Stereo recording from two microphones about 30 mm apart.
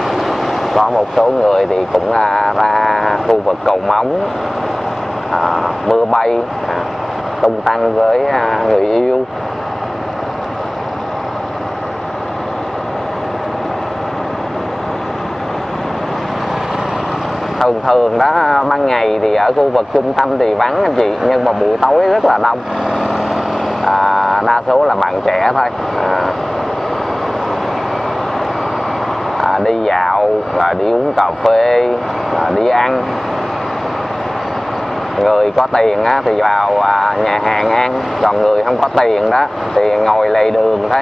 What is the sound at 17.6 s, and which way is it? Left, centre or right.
Speech, centre.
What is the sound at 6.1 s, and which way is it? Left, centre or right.
Speech, centre.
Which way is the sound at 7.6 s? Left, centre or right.
Centre.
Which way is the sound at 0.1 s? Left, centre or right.
Centre.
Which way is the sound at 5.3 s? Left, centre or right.
Centre.